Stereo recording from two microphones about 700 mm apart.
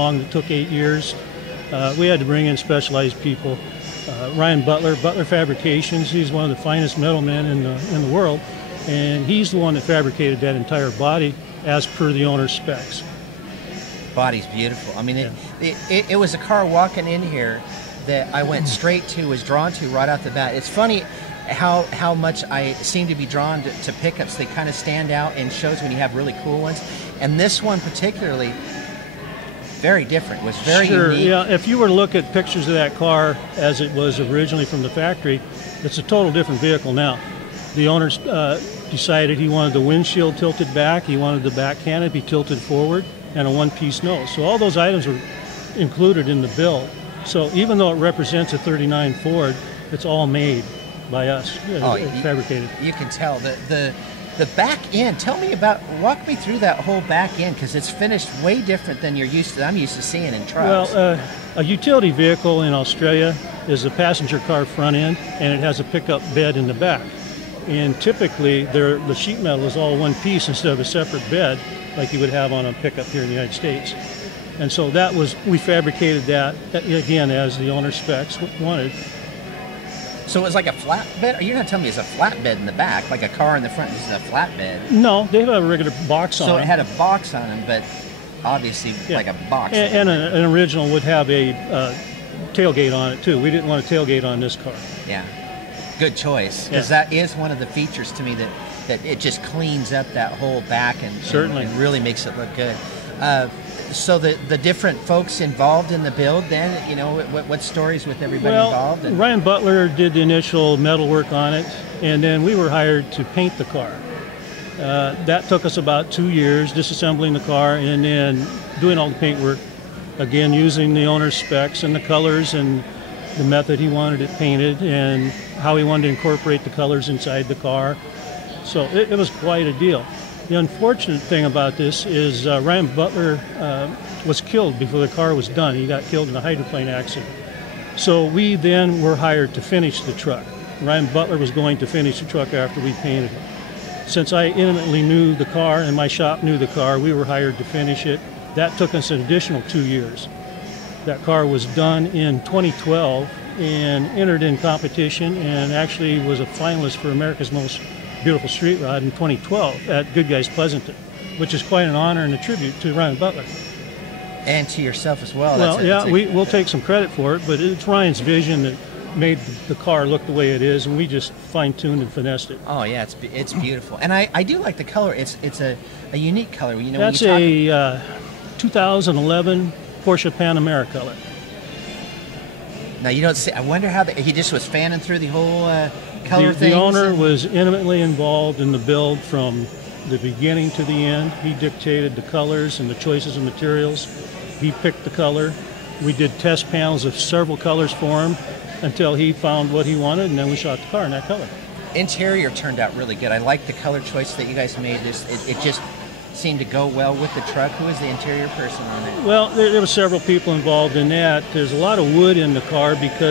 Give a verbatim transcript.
It took eight years. Uh, we had to bring in specialized people. Uh, Ryan Butler, Butler Fabrications, he's one of the finest metal men in the, in the world, and he's the one that fabricated that entire body as per the owner's specs. Body's beautiful. I mean, it, yeah. it, it, it was a car walking in here that I went straight to, was drawn to right off the bat. It's funny how how much I seem to be drawn to, to pickups. They kind of stand out in shows when you have really cool ones, and this one particularly, very different, was very sure, unique. Yeah, if you were to look at pictures of that car as it was originally from the factory, it's a total different vehicle now. The owner uh, decided he wanted the windshield tilted back, he wanted the back canopy tilted forward, and a one-piece nose. So all those items were included in the build. So even though it represents a thirty-nine Ford, it's all made by us, oh, you, fabricated. You can tell. The, the, the back end, tell me about, walk me through that whole back end, because it's finished way different than you're used to, I'm used to seeing in trucks. Well, uh, a utility vehicle in Australia is a passenger car front end, and it has a pickup bed in the back. And typically, the sheet metal is all one piece instead of a separate bed, like you would have on a pickup here in the United States. And so that was, we fabricated that, again, as the owner specs wanted. So it was like a flatbed? You're not telling me it's a flatbed in the back, like a car in the front is a flatbed? No, they have a regular box on it. So it had a box on them, but obviously yeah. like a box. And, and a, an original would have a uh, tailgate on it, too. We didn't want a tailgate on this car. Yeah. Good choice, because yeah. that is one of the features to me that, that it just cleans up that whole back and, Certainly. and, and really makes it look good. Uh, so the the different folks involved in the build, then, you know, what, what stories with everybody well, involved? And Ryan Butler did the initial metal work on it, and then we were hired to paint the car. Uh, that took us about two years, disassembling the car and then doing all the paint work, again, using the owner's specs and the colors and the method he wanted it painted and how he wanted to incorporate the colors inside the car. So it, it was quite a deal. The unfortunate thing about this is uh, Ryan Butler uh, was killed before the car was done. He got killed in a hydroplane accident. So we then were hired to finish the truck. Ryan Butler was going to finish the truck after we painted it. Since I intimately knew the car and my shop knew the car, we were hired to finish it. That took us an additional two years. That car was done in twenty twelve and entered in competition and actually was a finalist for America's Most Beautiful Street Rod in twenty twelve at Good Guys Pleasanton, which is quite an honor and a tribute to Ryan Butler. And to yourself as well. Well, that's a, yeah, that's a, we, we'll take some credit for it, but it's Ryan's vision that made the car look the way it is, and we just fine-tuned and finessed it. Oh, yeah, it's it's beautiful. And I, I do like the color. It's it's a, a unique color. You know, that's when you talk a uh, two thousand eleven Porsche Panamera color. Now, you don't see, I wonder how the, he just was fanning through the whole uh, color thing. The owner was intimately involved in the build from the beginning to the end. He dictated the colors and the choices of materials. He picked the color. We did test panels of several colors for him until he found what he wanted, and then we shot the car in that color. Interior turned out really good. I like the color choice that you guys made. This it, it just seemed to go well with the truck. Who was the interior person on it? Well, there, there were several people involved in that. There's a lot of wood in the car because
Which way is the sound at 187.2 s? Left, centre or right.
Left.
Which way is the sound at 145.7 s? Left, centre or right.
Left.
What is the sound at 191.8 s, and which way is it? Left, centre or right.
Speech, left.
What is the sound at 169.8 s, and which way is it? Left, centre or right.
Speech, left.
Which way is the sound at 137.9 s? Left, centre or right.
Left.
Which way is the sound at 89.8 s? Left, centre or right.
Left.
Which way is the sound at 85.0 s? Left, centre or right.
Left.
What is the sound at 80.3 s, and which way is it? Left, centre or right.
Speech, right.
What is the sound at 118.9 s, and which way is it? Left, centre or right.
Speech, left.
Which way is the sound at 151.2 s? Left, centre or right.
Left.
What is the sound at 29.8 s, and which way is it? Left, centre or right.
Speech, right.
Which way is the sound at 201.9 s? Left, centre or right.
Right.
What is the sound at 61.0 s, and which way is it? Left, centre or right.
A man's voice, left.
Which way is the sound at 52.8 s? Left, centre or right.
Right.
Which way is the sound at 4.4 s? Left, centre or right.
Left.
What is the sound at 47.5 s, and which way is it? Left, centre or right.
A man's voice, left.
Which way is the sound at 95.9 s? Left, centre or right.
Right.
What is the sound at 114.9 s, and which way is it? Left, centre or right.
Speech, left.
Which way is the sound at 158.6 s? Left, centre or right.
Left.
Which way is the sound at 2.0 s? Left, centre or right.
Left.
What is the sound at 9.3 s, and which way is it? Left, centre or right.
Speech, left.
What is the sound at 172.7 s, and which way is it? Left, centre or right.
Speech, right.